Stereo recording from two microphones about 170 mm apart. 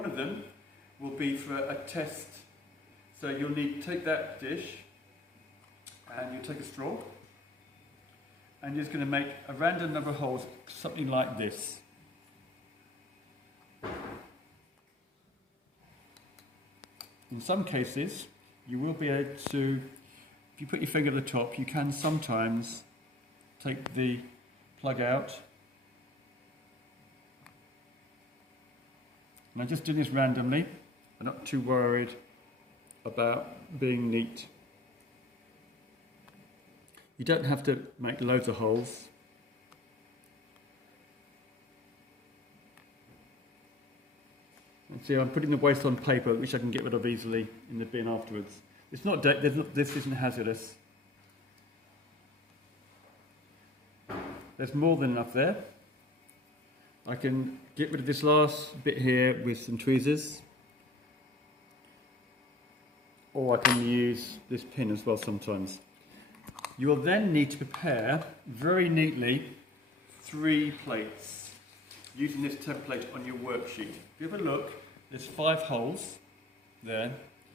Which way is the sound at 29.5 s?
55° right (ahead or behind).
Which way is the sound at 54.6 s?
55° right (ahead or behind).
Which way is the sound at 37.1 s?
80° right.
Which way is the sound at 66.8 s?
50° right (ahead or behind).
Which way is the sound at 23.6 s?
50° right (ahead or behind).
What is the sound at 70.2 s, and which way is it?
Speech, 25° right (ahead or behind).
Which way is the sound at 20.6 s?
55° right (ahead or behind).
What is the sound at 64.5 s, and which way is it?
Speech, 70° right (ahead or behind).